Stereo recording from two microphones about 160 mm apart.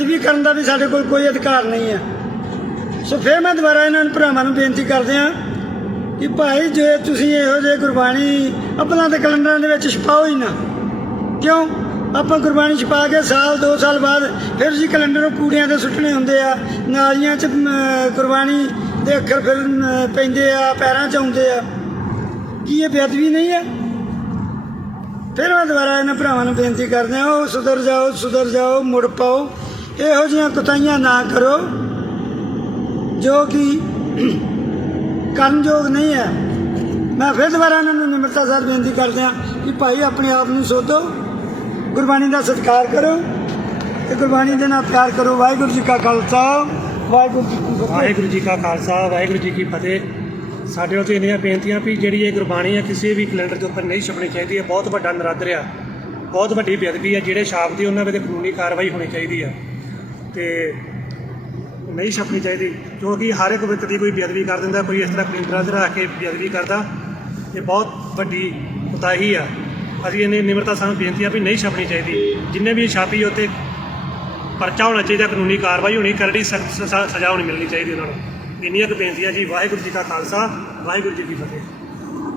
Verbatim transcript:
ਵੀ ਕਰਨ ਦਾ ਵੀ ਸਾਡੇ ਕੋਲ ਕੋਈ ਅਧਿਕਾਰ ਨਹੀਂ ਹੈ। ਸੋ ਫਿਰ ਮੈਂ ਦੁਬਾਰਾ ਇਹਨਾਂ ਨੂੰ ਭਰਾਵਾਂ ਨੂੰ ਬੇਨਤੀ ਕਰਦੇ ਹਾਂ ਕਿ ਭਾਈ ਜੇ ਤੁਸੀਂ ਇਹੋ ਜਿਹੇ ਗੁਰਬਾਣੀ ਆਪਣਾ ਤਾਂ ਕੈਲੰਡਰਾਂ ਦੇ ਵਿੱਚ ਛਪਾਓ ਹੀ ਨਾ, ਕਿਉਂ ਆਪਾਂ ਗੁਰਬਾਣੀ ਛਪਾ ਕੇ ਸਾਲ ਦੋ ਸਾਲ ਬਾਅਦ ਫਿਰ ਜੀ ਕੈਲੰਡਰ ਕੂੜਿਆਂ 'ਤੇ ਸੁੱਟਣੇ ਹੁੰਦੇ ਆ, ਨਾਲੀਆਂ 'ਚ ਗੁਰਬਾਣੀ ਦੇ ਅੱਖਰ ਫਿਰ ਪੈਂਦੇ ਆ, ਪੈਰਾਂ 'ਚ ਆਉਂਦੇ ਆ। ਕੀ ਇਹ ਬੇਅਦਬੀ ਨਹੀਂ ਹੈ? ਫਿਰ ਮੈਂ ਦੁਬਾਰਾ ਇਹਨਾਂ ਭਰਾਵਾਂ ਨੂੰ ਬੇਨਤੀ ਕਰਦੇ ਹਾਂ, ਉਹ ਸੁਧਰ ਜਾਓ ਸੁਧਰ ਜਾਓ ਮੁੜ ਪਾਓ, ਇਹੋ ਜਿਹੀਆਂ ਕੁਤਾਹੀਆਂ ਨਾ ਕਰੋ ਜੋ ਕਿ ਕਰਨਯੋਗ ਨਹੀਂ ਹੈ। ਮੈਂ ਫਿਰ ਦੁਬਾਰਾ ਇਹਨਾਂ ਨੂੰ ਨਿਮਰਤਾ ਸਰ ਬੇਨਤੀ ਕਰਦੇ ਹਾਂ ਕਿ ਭਾਈ ਆਪਣੇ ਆਪ ਨੂੰ ਸੋਧੋ, ਗੁਰਬਾਣੀ ਦਾ ਸਤਿਕਾਰ ਕਰੋ ਅਤੇ ਗੁਰਬਾਣੀ ਦੇ ਨਾਲ ਪਿਆਰ ਕਰੋ। ਵਾਹਿਗੁਰੂ ਜੀ ਕਾ ਖਾਲਸਾ ਵਾਹਿਗੁਰੂ ਜੀ ਕੀ ਫਤਿਹ। ਵਾਹਿਗੁਰੂ ਜੀ ਕਾ ਖਾਲਸਾ ਵਾਹਿਗੁਰੂ ਜੀ ਕੀ ਫਤਿਹ। ਸਾਡੇ ਵੱਲੋਂ ਇੰਨੀਆਂ ਬੇਨਤੀਆਂ ਵੀ ਜਿਹੜੀ ਇਹ ਗੁਰਬਾਣੀ ਹੈ ਕਿਸੇ ਵੀ ਕੈਲੰਡਰ ਦੇ ਉੱਪਰ ਨਹੀਂ ਛਪਣੀ ਚਾਹੀਦੀ ਹੈ। ਬਹੁਤ ਵੱਡਾ ਨਰਾਦਰ ਆ, ਬਹੁਤ ਵੱਡੀ ਬੇਅਦਬੀ ਹੈ। ਜਿਹੜੇ ਛਾਪਦੇ ਉਹਨਾਂ ਵੇਲੇ ਕਾਨੂੰਨੀ ਕਾਰਵਾਈ ਹੋਣੀ ਚਾਹੀਦੀ ਆ ਅਤੇ ਨਹੀਂ ਛਪਣੀ ਚਾਹੀਦੀ, ਕਿਉਂਕਿ ਹਰ ਇੱਕ ਵਿਅਕਤੀ ਕੋਈ ਬੇਅਦਬੀ ਕਰ ਦਿੰਦਾ, ਕੋਈ ਇਸ ਤਰ੍ਹਾਂ ਕੈਲੰਡਰਾਂ 'ਚ ਰੱਖ ਕੇ ਬੇਅਦਬੀ ਕਰਦਾ। ਇਹ ਬਹੁਤ ਵੱਡੀ ਕੁਤਾਹੀ ਆ। ਅਸੀਂ ਇੰਨੀ ਨਿਮਰਤਾ ਸਾਨੂੰ ਬੇਨਤੀ ਆ ਵੀ ਨਹੀਂ ਛਪਣੀ ਚਾਹੀਦੀ। ਜਿੰਨੇ ਵੀ ਛਾਪੀ ਉੱਤੇ ਪਰਚਾ ਹੋਣਾ ਚਾਹੀਦਾ, ਕਾਨੂੰਨੀ ਕਾਰਵਾਈ ਹੋਣੀ, ਕਰੜੀ ਸਖਤ ਸਜ਼ਾ ਹੋਣੀ ਮਿਲਣੀ ਚਾਹੀਦੀ ਉਹਨਾਂ ਨੂੰ। ਇੰਨੀਆਂ ਕੁ ਬੇਨਤੀਆਂ ਜੀ। ਵਾਹਿਗੁਰੂ ਜੀ ਕਾ ਖਾਲਸਾ ਵਾਹਿਗੁਰੂ ਜੀ ਕੀ ਫਤਿਹ।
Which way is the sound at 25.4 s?
Centre (ahead or behind).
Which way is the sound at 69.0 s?
5° left (ahead or behind).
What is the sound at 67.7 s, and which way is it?
A man's voice, 15° left (ahead or behind).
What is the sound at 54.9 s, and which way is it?
A man's voice, centre (ahead or behind).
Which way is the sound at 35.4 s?
Centre (ahead or behind).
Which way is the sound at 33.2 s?
Centre (ahead or behind).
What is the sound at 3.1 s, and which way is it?
Speech, centre (ahead or behind).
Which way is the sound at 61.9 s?
20° left (ahead or behind).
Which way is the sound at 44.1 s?
20° left (ahead or behind).